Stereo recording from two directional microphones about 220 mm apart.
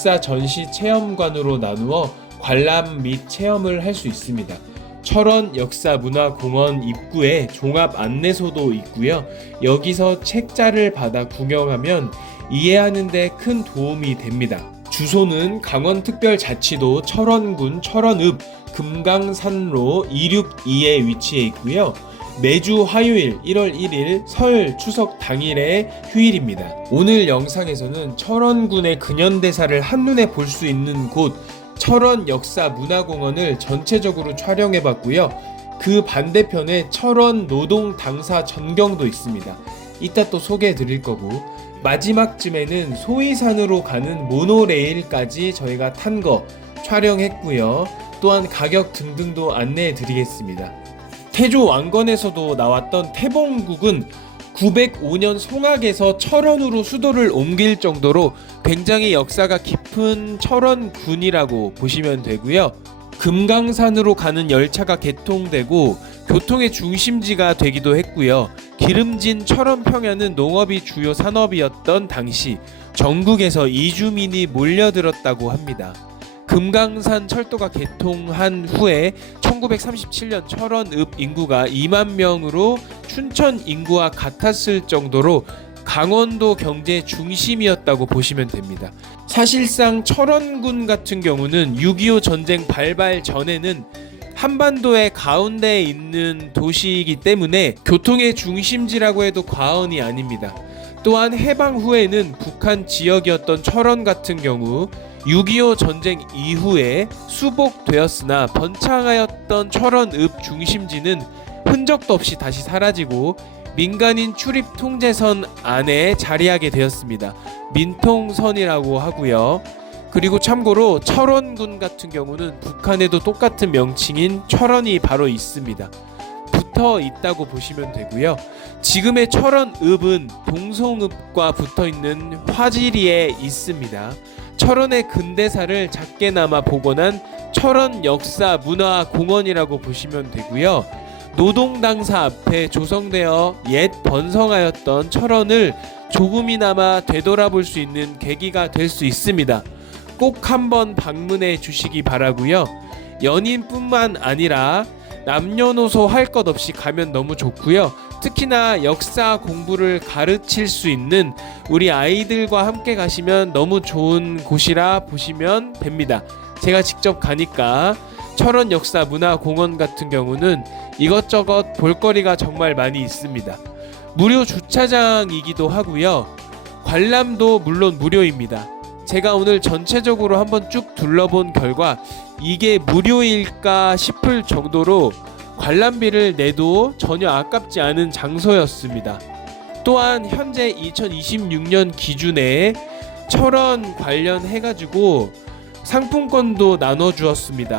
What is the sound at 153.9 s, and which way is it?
Speech, 50° right (ahead or behind).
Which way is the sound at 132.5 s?
50° right (ahead or behind).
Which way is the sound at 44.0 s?
35° right (ahead or behind).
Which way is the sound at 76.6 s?
50° right (ahead or behind).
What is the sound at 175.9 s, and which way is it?
A man's voice, 50° right (ahead or behind).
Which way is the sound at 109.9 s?
50° right (ahead or behind).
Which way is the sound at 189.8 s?
50° right (ahead or behind).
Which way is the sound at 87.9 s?
50° right (ahead or behind).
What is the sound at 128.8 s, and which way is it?
Speech, 50° right (ahead or behind).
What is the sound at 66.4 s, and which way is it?
Speech, 45° right (ahead or behind).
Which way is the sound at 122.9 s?
50° right (ahead or behind).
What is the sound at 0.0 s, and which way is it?
Speech, 30° right (ahead or behind).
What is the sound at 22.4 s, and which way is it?
Speech, 35° right (ahead or behind).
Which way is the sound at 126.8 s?
50° right (ahead or behind).